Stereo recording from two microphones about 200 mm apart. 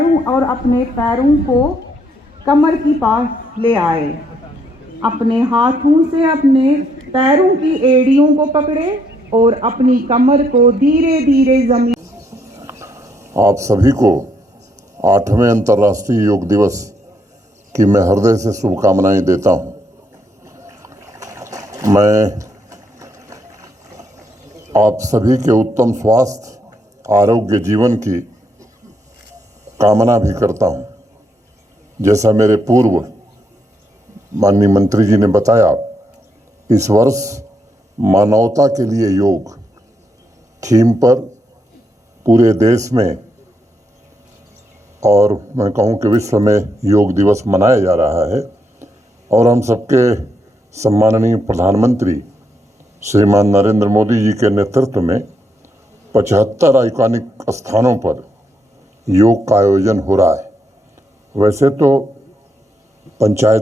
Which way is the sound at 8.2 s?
20° right (ahead or behind).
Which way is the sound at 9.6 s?
40° right (ahead or behind).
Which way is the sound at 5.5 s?
25° right (ahead or behind).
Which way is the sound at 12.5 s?
15° right (ahead or behind).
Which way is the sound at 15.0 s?
15° right (ahead or behind).